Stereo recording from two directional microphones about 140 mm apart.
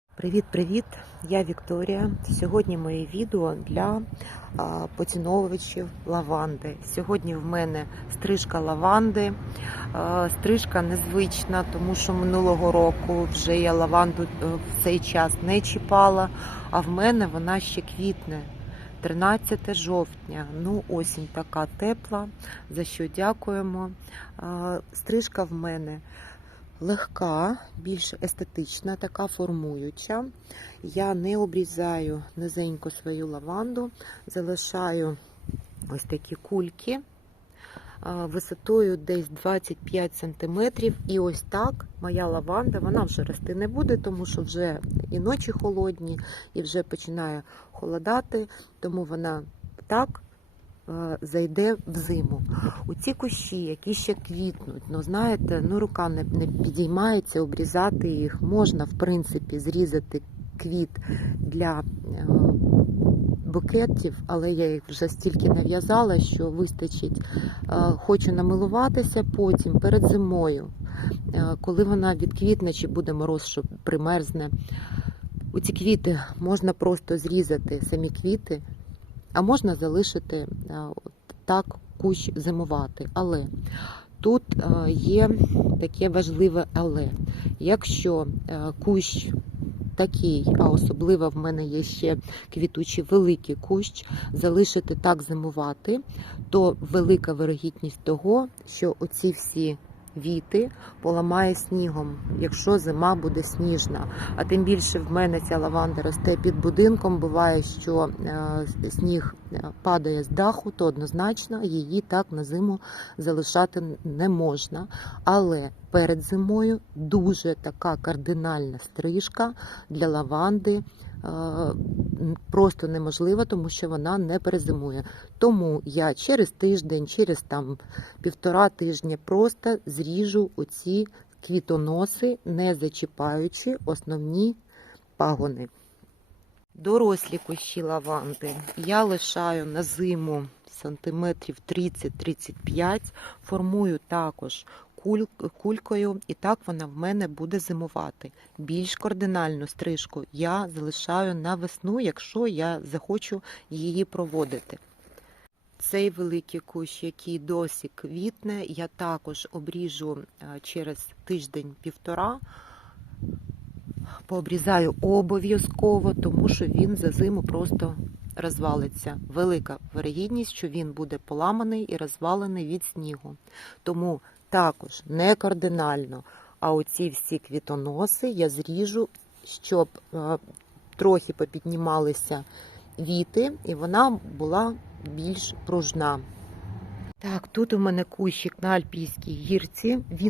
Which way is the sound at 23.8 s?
10° left (ahead or behind).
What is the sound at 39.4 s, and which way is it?
Speech, 50° left (ahead or behind).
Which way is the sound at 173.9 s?
15° left (ahead or behind).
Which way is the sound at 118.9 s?
30° left (ahead or behind).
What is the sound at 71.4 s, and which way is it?
Speech, 30° left (ahead or behind).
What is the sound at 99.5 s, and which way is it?
Speech, 10° left (ahead or behind).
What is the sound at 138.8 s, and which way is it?
Speech, 10° left (ahead or behind).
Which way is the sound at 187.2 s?
5° left (ahead or behind).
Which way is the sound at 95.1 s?
35° left (ahead or behind).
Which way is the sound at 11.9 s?
15° left (ahead or behind).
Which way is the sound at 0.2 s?
20° left (ahead or behind).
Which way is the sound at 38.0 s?
15° left (ahead or behind).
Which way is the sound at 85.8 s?
40° left (ahead or behind).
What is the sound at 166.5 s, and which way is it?
Speech, 15° left (ahead or behind).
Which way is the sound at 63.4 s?
25° left (ahead or behind).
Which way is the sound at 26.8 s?
30° left (ahead or behind).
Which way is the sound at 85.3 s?
55° left (ahead or behind).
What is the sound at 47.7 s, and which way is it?
Speech, 15° left (ahead or behind).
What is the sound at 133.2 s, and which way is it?
Speech, 25° left (ahead or behind).